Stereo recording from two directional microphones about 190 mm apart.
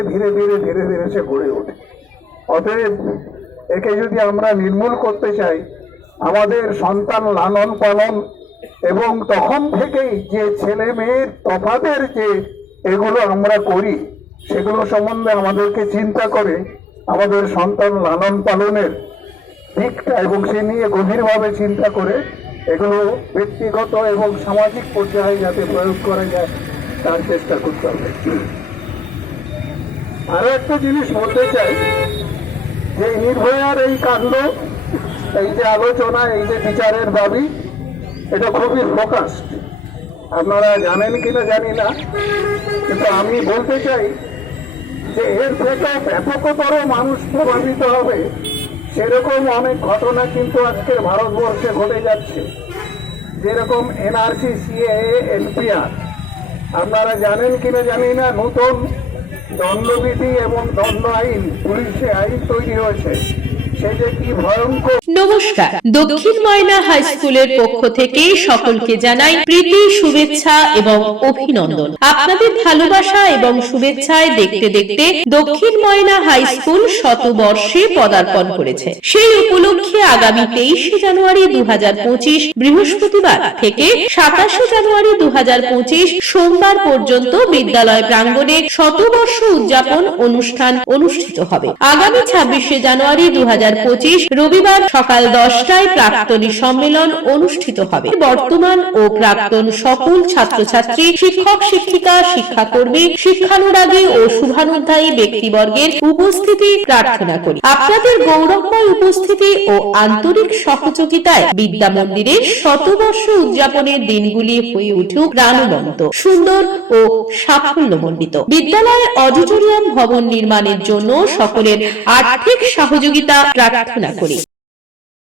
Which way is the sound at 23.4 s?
15° left (ahead or behind).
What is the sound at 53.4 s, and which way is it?
A man's voice, 25° left (ahead or behind).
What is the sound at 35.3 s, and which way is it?
Speech, 20° left (ahead or behind).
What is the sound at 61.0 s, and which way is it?
A man's voice, 25° left (ahead or behind).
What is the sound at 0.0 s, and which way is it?
A man's voice, 10° left (ahead or behind).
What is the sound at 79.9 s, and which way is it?
A man's voice, 5° right (ahead or behind).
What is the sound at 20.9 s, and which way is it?
A man's voice, 10° left (ahead or behind).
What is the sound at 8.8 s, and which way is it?
A man's voice, 10° left (ahead or behind).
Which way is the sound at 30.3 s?
25° left (ahead or behind).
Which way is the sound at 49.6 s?
30° left (ahead or behind).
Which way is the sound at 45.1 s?
25° left (ahead or behind).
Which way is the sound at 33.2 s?
20° left (ahead or behind).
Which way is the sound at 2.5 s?
5° left (ahead or behind).